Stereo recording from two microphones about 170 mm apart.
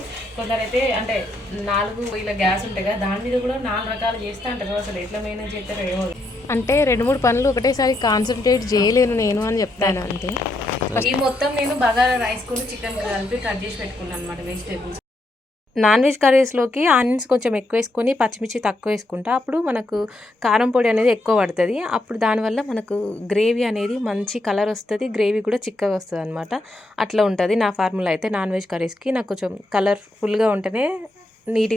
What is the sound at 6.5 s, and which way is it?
A woman's voice, 15° left (ahead or behind).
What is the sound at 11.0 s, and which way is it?
A woman's voice, 5° right (ahead or behind).